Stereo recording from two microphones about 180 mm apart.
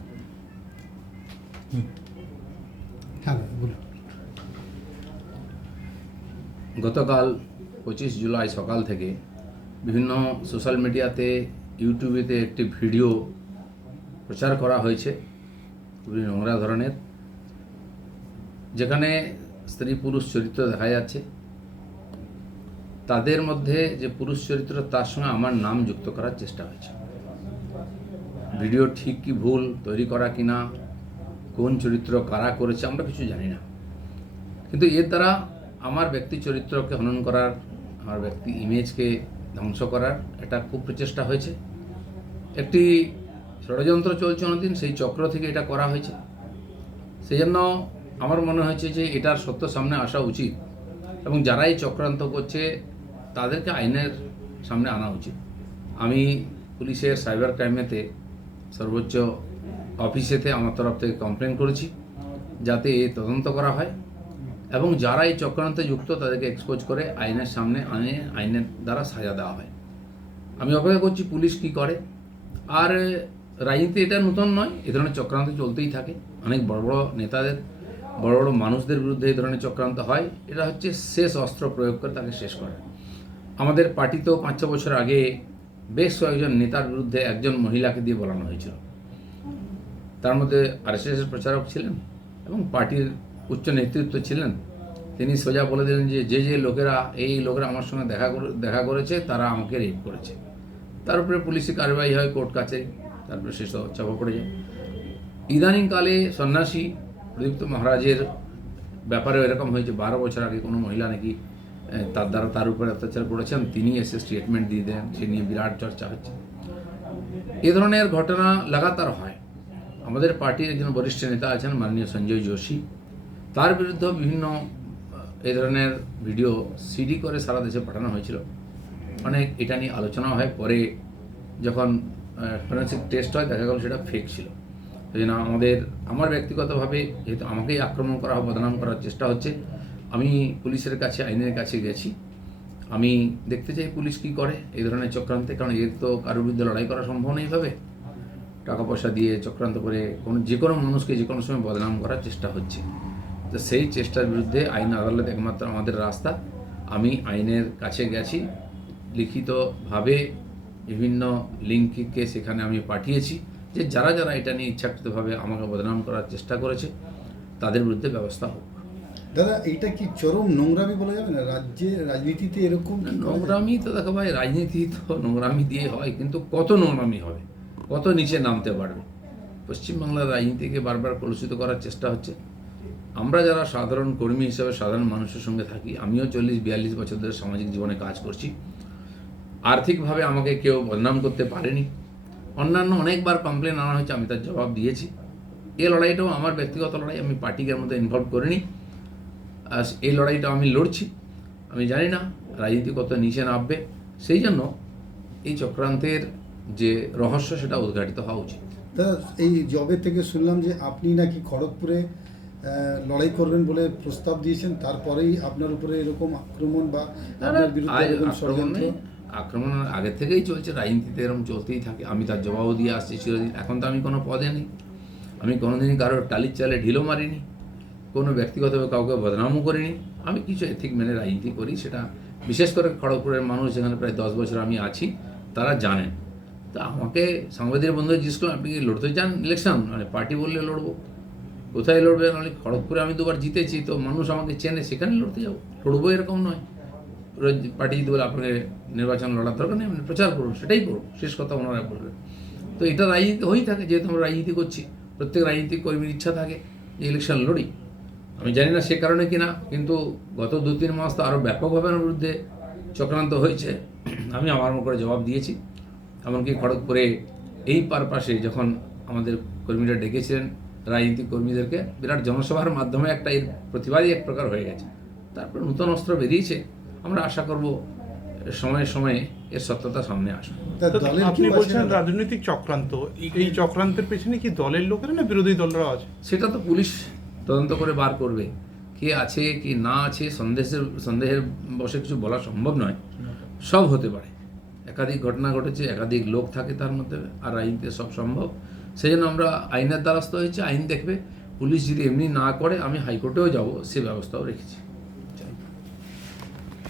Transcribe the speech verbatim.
গতকাল পঁচিশ জুলাই সকাল থেকে বিভিন্ন সোশ্যাল মিডিয়াতে ইউটিউবেতে একটি ভিডিও প্রচার করা হয়েছে খুবই নোংরা ধরনের, যেখানে স্ত্রী পুরুষ চরিত্র দেখা যাচ্ছে। তাদের মধ্যে যে পুরুষ চরিত্র তার সঙ্গে আমার নাম যুক্ত করার চেষ্টা হয়েছে। ভিডিও ঠিক কি ভুল, তৈরি করা কিনা, কোন চরিত্র কারা করেছে আমরা কিছু জানি না, কিন্তু এর দ্বারা আমার ব্যক্তি চরিত্রকে হনন করার, আমার ব্যক্তি ইমেজকে ধ্বংস করার এটা খুব প্রচেষ্টা হয়েছে। একটি ষড়যন্ত্র চলছে অনেকদিন, সেই চক্র থেকে এটা করা হয়েছে। সেই জন্য আমার মনে হয়েছে যে এটার সত্য সামনে আসা উচিত এবং যারা এই চক্রান্ত করছে তাদেরকে আইনের সামনে আনা উচিত। আমি পুলিশের সাইবার ক্রাইমেতে সর্বোচ্চ অফিসেতে আমার তরফ থেকে কমপ্লেন করেছি যাতে এই তদন্ত করা হয় এবং যারা এই চক্রান্তে যুক্ত তাদেরকে এক্সপোজ করে আইনের সামনে আনে, আইনের দ্বারা সাজা দেওয়া হয়। আমি অপেক্ষা করছি পুলিশ কি করে। আর রাজনীতি এটা নতুন নয়, এ ধরনের চক্রান্ত চলতেই থাকে। অনেক বড় বড় নেতাদের, বড় বড় মানুষদের বিরুদ্ধে এই ধরনের চক্রান্ত হয়। এটা হচ্ছে শেষ অস্ত্র প্রয়োগ করে তাকে শেষ করা। আমাদের পার্টিতেও পাঁচ ছ বছর আগে বেশ কয়েকজন নেতার বিরুদ্ধে একজন মহিলাকে দিয়ে বলানো হয়েছিল। তার মধ্যে আরএসএসের প্রচারক ছিলেন এবং পার্টির উচ্চ নেতৃত্ব ছিলেন। তিনি সোজা বলে দিলেন যে যে যে লোকেরা এই লোকেরা আমার সঙ্গে দেখা দেখা করেছে তারা আমাকে রেপ করেছে। তার উপরে পুলিশি কার্যবাহী হয়, কোর্ট কাছারি, তারপরে শেষ চাপা পড়ে যায়। ইদানিংকালে সন্ন্যাসী প্রদীপ্ত মহারাজের ব্যাপারে এরকম হয়েছে, বারো বছর আগে কোনো মহিলা নাকি তার দ্বারা তার উপরে অত্যাচার করেছেন, তিনি এসে স্টেটমেন্ট দিয়ে দেন, সে নিয়ে বিরাট চর্চা হচ্ছে। এ ধরনের ঘটনা লাগাতার হয়। আমাদের পার্টির একজন বরিষ্ঠ নেতা আছেন মাননীয় সঞ্জয় যোশী, তার বিরুদ্ধে বিভিন্ন এই ধরনের ভিডিও সিডি করে সারা দেশে পাঠানো হয়েছিল। অনেক এটা নিয়ে আলোচনা হয়, পরে যখন ফরেনসিক টেস্ট হয় দেখা গেল সেটা ফেক ছিল। সেই জন্য আমাদের আমার ব্যক্তিগতভাবে যেহেতু আমাকেই আক্রমণ করা, বদনাম করার চেষ্টা হচ্ছে, আমি পুলিশের কাছে, আইনের কাছে গেছি। আমি দেখতে চাই পুলিশ কী করে এই ধরনের চক্রান্তে, কারণ এর তো কারোর বিরুদ্ধে লড়াই করা সম্ভব নেই ভাবে। টাকা পয়সা দিয়ে চক্রান্ত করে কোনো যে কোনো মানুষকে যে কোনো সময় বদনাম করার চেষ্টা হচ্ছে। তো সেই চেষ্টার বিরুদ্ধে আইন আদালত একমাত্র আমাদের রাস্তা। আমি আইনের কাছে গেছি, লিখিতভাবে বিভিন্ন লিঙ্ককে সেখানে আমি পাঠিয়েছি যে যারা যারা এটা নিয়ে ইচ্ছাকৃতভাবে আমাকে বদনাম করার চেষ্টা করেছে তাদের বিরুদ্ধে ব্যবস্থা হোক। দাদা এটা কি চরম নোংরামি বলা যাবে না রাজ্যে রাজনীতিতে এরকম? নোংরামি তো দেখো ভাই, রাজনীতি তো নোংরামি দিয়ে হয়, কিন্তু কত নোংরামি হবে, কত নিচে নামতে পারবে? পশ্চিমবাংলার রাজনীতিকে বারবার কলুষিত করার চেষ্টা হচ্ছে। আমরা যারা সাধারণ কর্মী হিসেবে সাধারণ মানুষের সঙ্গে থাকি, আমিও চল্লিশ বিয়াল্লিশ বছর ধরে সামাজিক জীবনে কাজ করছি, আর্থিকভাবে আমাকে কেউ বদনাম করতে পারেনি। অন্যান্য অনেকবার কমপ্লেন আনা হয়েছে, আমি তার জবাব দিয়েছি। এই লড়াইটাও আমার ব্যক্তিগত লড়াই, আমি পার্টিকে মধ্যে ইনভলভ করিনি। এই লড়াইটা আমি লড়ছি। আমি জানি না রাজনীতি কত নিচে নামবে, সেই জন্য এই চক্রান্তের যে রহস্য সেটা উদ্ঘাটিত হওয়া উচিত। তা এই জবে থেকে শুনলাম যে আপনি নাকি খড়গপুরে লড়াই করবেন বলে প্রস্তাব দিয়েছেন, তারপরেই আপনার উপরে এরকম আক্রমণ বা আক্রমণ আগে থেকেই চলছে। রাজনীতিতে এরকম চলতেই থাকে, আমি তার জবাবও দিয়ে আসছি চিরদিন। এখন তো আমি কোনো পদে নেই, আমি কোনোদিনই কারোর টালির চালে ঢিলও মারিনি, কোনো ব্যক্তিগতভাবে কাউকে বদনামও করিনি। আমি কিছু এথিক মেনে রাজনীতি করি, সেটা বিশেষ করে খড়গপুরের মানুষ যেখানে প্রায় দশ বছর আমি আছি তারা জানেন। তা আমাকে সাংবাদিক বন্ধু জিজ্ঞেস করলাম, আপনি কি লড়তে চান ইলেকশন? মানে পার্টি বললে লড়বো, কোথায় লড়বে? নাহলে খড়গপুরে আমি দুবার জিতেছি, তো মানুষ আমাকে চেনে, সেখানে লড়তে যাবো, লড়বো এরকম নয়। পার্টি যদি বলে আপনাকে নির্বাচন লড়ার দরকার নেই, আপনি প্রচার করুন, সেটাই করুন, শেষ কথা ওনারা বলবেন। তো এটা রাজনীতি হয়েই থাকে, যেহেতু আমরা রাজনীতি করছি, প্রত্যেক রাজনীতিক কর্মীর ইচ্ছা থাকে যে ইলেকশন লড়ি। আমি জানি না সে কারণে কিনা, কিন্তু গত দু তিন মাস তো আরও ব্যাপকভাবে আমার বিরুদ্ধে চক্রান্ত হয়েছে। আমি আমার মতো করে জবাব দিয়েছি। এমনকি খড়গপুরে এই পারপাসে যখন আমাদের কর্মীরা ডেকেছিলেন রাজনীতিক কর্মীদেরকে, বিরাট জনসভার মাধ্যমে একটা এর প্রতিবাদই এক প্রকার হয়ে গেছে। তারপর নূতন অস্ত্র বেরিয়েছে, আমরা আশা করব সময়ে সময়ে এর সত্যতা সামনে আসবে। আপনি বলছেন রাজনৈতিক চক্রান্ত, এই চক্রান্তের পেছনে কি দলের লোকেরা না বিরোধী দলরা আছে? সেটা তো পুলিশ তদন্ত করে বার করবে, কে আছে কি না আছে। সন্দেহের সন্দেহের বসে কিছু বলা সম্ভব নয়, সব হতে পারে। একাধিক ঘটনা ঘটেছে, একাধিক লোক থাকে তার মধ্যে, আর আইনতে সব সম্ভব। সেই জন্য আমরা আইনের দ্বারস্থ হয়েছে, আইন দেখবে। পুলিশ যদি এমনি না করে, আমি হাইকোর্টেও যাব, সে ব্যবস্থাও রেখেছি।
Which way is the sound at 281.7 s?
15° left (ahead or behind).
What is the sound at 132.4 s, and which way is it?
Speech, 10° left (ahead or behind).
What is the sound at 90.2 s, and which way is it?
Speech, 5° left (ahead or behind).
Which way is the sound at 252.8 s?
5° left (ahead or behind).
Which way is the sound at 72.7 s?
5° left (ahead or behind).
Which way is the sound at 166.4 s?
5° left (ahead or behind).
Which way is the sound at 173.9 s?
Centre (ahead or behind).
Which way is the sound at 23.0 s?
5° left (ahead or behind).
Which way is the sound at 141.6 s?
5° left (ahead or behind).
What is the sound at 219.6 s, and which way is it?
Speech, 5° left (ahead or behind).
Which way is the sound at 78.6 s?
10° left (ahead or behind).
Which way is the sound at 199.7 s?
5° left (ahead or behind).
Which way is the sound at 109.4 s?
10° left (ahead or behind).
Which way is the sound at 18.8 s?
5° left (ahead or behind).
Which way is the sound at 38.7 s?
5° left (ahead or behind).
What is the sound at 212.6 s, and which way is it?
Speech, 45° left (ahead or behind).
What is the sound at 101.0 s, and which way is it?
A man's voice, 5° left (ahead or behind).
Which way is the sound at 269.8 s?
5° left (ahead or behind).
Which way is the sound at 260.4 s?
5° left (ahead or behind).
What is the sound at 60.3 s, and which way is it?
A man's voice, 10° left (ahead or behind).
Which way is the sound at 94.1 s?
5° left (ahead or behind).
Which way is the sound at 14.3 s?
5° left (ahead or behind).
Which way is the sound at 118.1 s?
5° left (ahead or behind).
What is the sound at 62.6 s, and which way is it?
A man's voice, 5° left (ahead or behind).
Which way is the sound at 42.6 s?
5° left (ahead or behind).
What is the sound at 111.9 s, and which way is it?
A man's voice, 5° left (ahead or behind).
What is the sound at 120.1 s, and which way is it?
Speech, 5° left (ahead or behind).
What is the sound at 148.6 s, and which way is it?
Speech, 5° left (ahead or behind).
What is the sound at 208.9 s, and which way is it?
A man's voice, 50° left (ahead or behind).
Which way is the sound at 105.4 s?
10° left (ahead or behind).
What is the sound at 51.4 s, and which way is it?
Speech, 5° left (ahead or behind).